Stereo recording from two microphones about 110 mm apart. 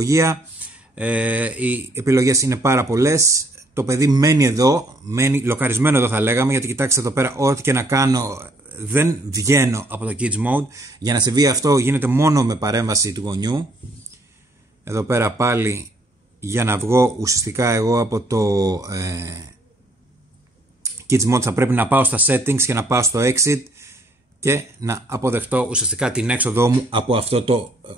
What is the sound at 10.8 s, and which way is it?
A man's voice, 35° right (ahead or behind).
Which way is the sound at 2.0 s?
30° right (ahead or behind).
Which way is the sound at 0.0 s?
25° right (ahead or behind).